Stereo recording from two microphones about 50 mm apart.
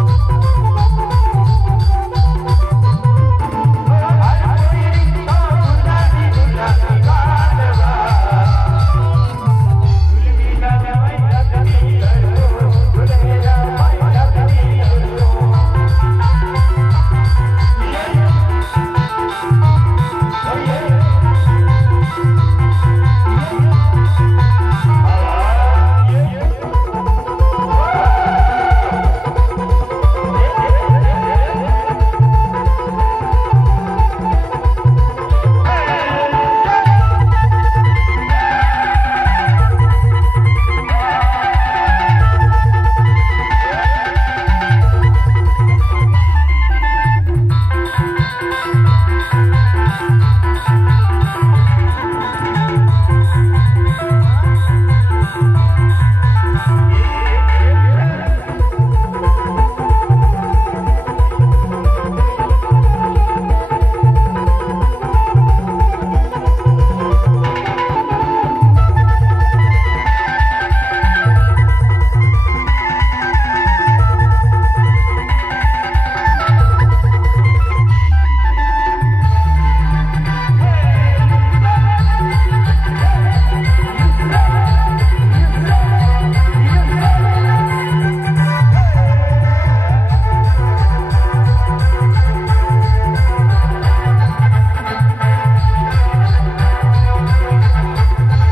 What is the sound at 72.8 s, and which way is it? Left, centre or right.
Music, left.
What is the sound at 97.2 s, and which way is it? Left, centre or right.
Music, left.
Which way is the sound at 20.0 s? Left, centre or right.
Centre.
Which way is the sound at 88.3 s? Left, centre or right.
Left.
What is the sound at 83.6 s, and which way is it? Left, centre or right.
Music, left.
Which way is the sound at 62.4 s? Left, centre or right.
Left.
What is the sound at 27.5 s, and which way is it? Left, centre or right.
Music, centre.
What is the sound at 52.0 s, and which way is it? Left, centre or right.
Music, left.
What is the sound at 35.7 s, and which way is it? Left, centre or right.
Music, centre.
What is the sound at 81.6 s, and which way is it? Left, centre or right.
Music, left.